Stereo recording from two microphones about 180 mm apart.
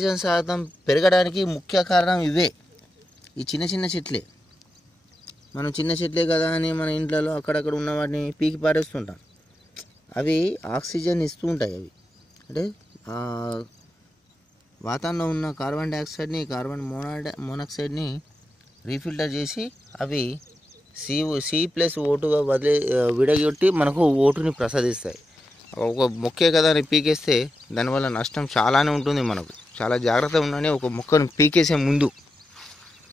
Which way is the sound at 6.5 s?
10° left (ahead or behind).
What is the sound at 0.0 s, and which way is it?
Speech, centre (ahead or behind).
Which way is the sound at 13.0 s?
15° left (ahead or behind).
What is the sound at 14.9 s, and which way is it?
Speech, centre (ahead or behind).